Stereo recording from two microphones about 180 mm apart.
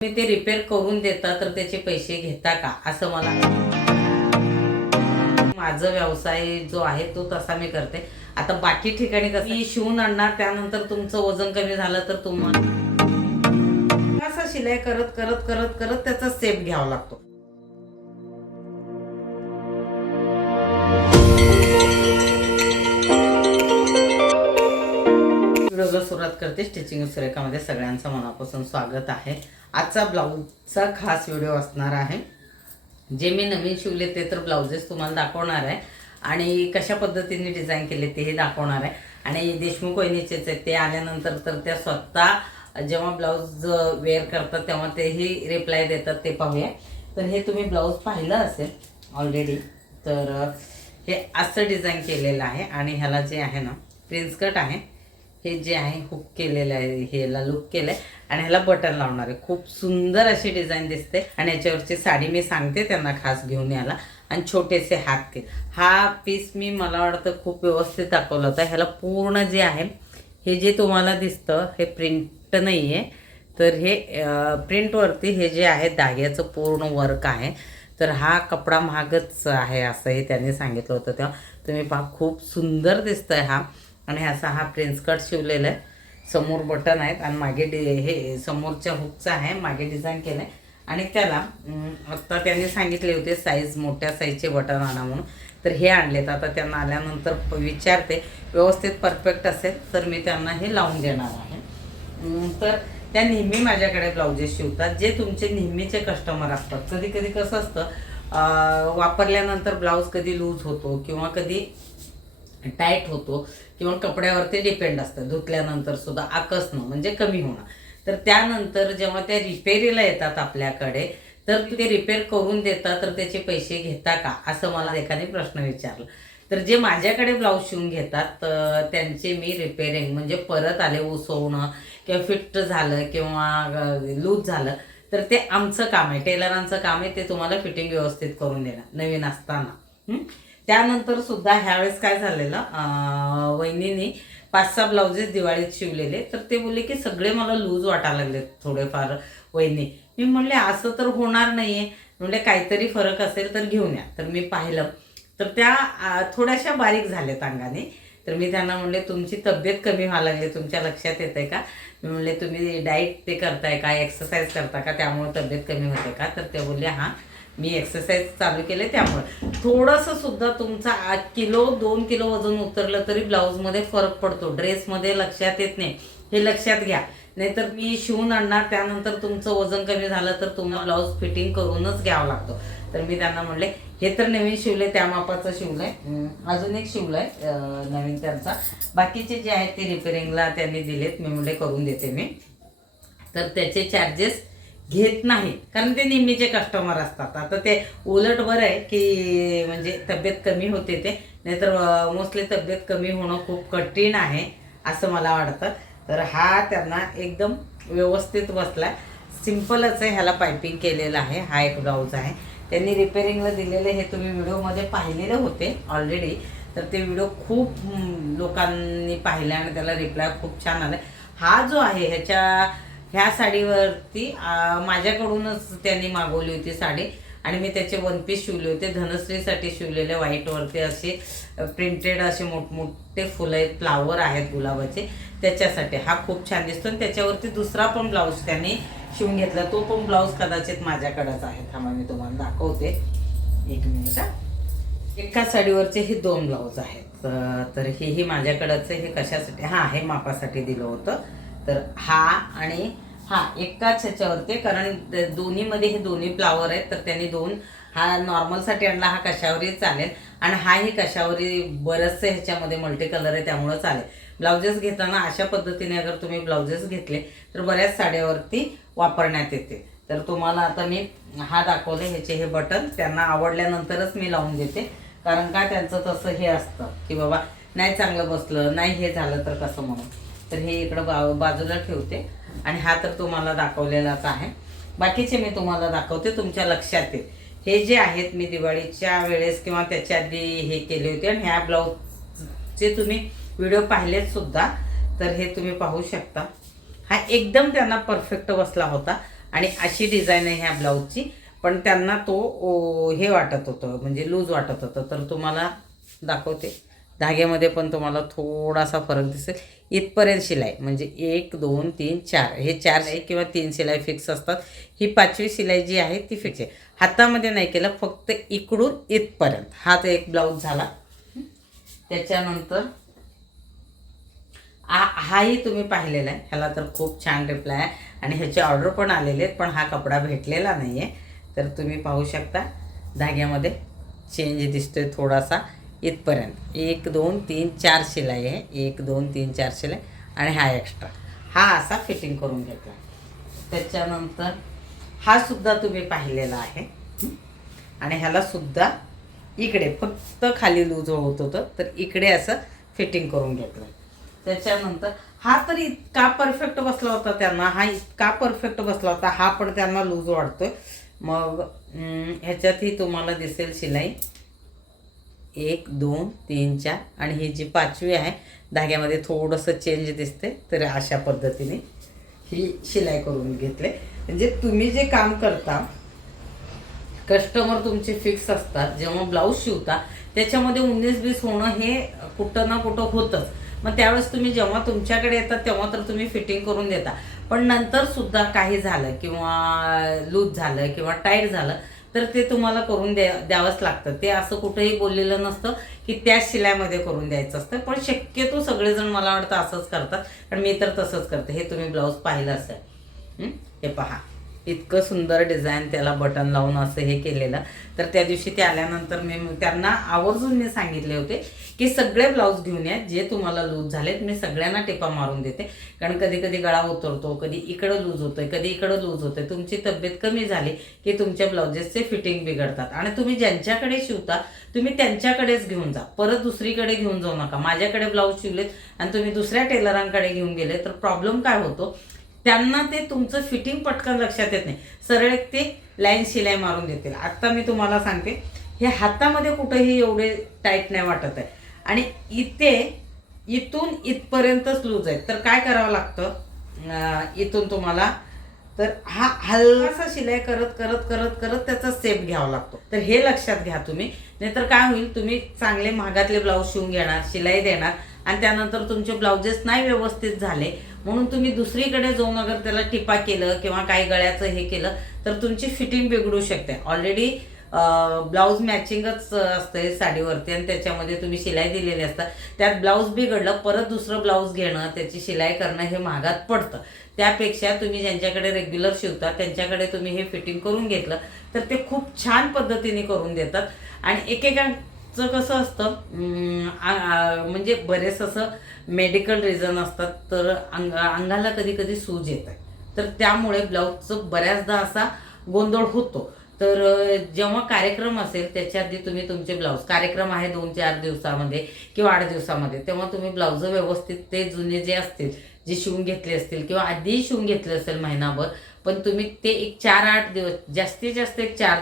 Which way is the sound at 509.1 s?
5° left (ahead or behind).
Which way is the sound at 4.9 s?
15° left (ahead or behind).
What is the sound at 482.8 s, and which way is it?
Speech, 5° left (ahead or behind).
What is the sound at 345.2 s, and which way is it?
Speech, 5° left (ahead or behind).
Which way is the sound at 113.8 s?
5° left (ahead or behind).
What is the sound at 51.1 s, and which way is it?
A woman's voice, 5° left (ahead or behind).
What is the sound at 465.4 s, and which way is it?
Speech, 5° left (ahead or behind).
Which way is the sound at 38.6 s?
5° left (ahead or behind).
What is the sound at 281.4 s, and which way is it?
A woman's voice, centre (ahead or behind).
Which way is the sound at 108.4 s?
10° left (ahead or behind).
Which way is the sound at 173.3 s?
5° left (ahead or behind).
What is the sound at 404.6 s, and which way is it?
Speech, 5° left (ahead or behind).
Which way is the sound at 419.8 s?
5° left (ahead or behind).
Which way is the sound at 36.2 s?
5° left (ahead or behind).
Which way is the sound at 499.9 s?
5° left (ahead or behind).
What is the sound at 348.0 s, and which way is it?
Speech, 5° left (ahead or behind).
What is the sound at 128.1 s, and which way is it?
Speech, 10° left (ahead or behind).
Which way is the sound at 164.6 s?
5° left (ahead or behind).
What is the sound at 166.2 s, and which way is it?
Speech, 5° left (ahead or behind).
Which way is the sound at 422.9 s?
5° left (ahead or behind).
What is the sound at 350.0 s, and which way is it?
A woman's voice, 5° left (ahead or behind).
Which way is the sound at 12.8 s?
15° right (ahead or behind).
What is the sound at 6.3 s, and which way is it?
A woman's voice, 5° left (ahead or behind).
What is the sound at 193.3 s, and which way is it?
Speech, 10° left (ahead or behind).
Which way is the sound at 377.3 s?
5° left (ahead or behind).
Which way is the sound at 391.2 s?
10° left (ahead or behind).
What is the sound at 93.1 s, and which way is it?
Speech, 5° left (ahead or behind).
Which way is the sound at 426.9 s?
5° left (ahead or behind).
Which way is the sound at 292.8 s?
10° left (ahead or behind).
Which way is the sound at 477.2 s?
5° left (ahead or behind).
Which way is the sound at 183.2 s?
10° left (ahead or behind).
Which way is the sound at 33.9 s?
5° left (ahead or behind).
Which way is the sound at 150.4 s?
5° left (ahead or behind).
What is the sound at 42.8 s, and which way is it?
Speech, 5° left (ahead or behind).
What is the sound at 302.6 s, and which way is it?
Speech, 5° left (ahead or behind).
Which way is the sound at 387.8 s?
5° left (ahead or behind).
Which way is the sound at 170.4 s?
5° left (ahead or behind).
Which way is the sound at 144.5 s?
5° left (ahead or behind).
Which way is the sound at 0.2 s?
5° left (ahead or behind).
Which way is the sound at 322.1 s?
10° right (ahead or behind).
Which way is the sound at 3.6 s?
20° right (ahead or behind).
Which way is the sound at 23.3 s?
Centre (ahead or behind).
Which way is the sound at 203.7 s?
5° left (ahead or behind).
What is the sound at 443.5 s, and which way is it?
Speech, 5° left (ahead or behind).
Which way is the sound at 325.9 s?
5° left (ahead or behind).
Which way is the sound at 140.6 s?
5° left (ahead or behind).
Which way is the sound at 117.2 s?
5° left (ahead or behind).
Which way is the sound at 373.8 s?
10° left (ahead or behind).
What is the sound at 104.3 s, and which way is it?
Speech, 5° left (ahead or behind).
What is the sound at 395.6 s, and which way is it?
Speech, 5° left (ahead or behind).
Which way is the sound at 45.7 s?
10° left (ahead or behind).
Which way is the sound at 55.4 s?
5° left (ahead or behind).